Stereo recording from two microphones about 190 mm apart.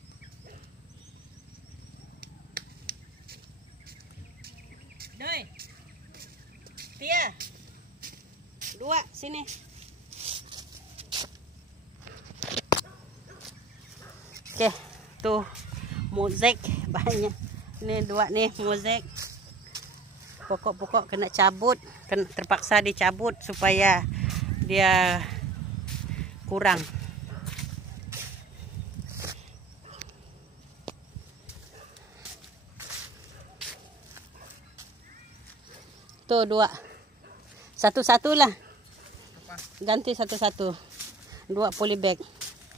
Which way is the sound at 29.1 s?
15° right (ahead or behind).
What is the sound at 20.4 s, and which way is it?
Speech, 35° right (ahead or behind).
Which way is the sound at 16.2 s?
5° right (ahead or behind).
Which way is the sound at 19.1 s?
15° right (ahead or behind).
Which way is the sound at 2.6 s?
50° right (ahead or behind).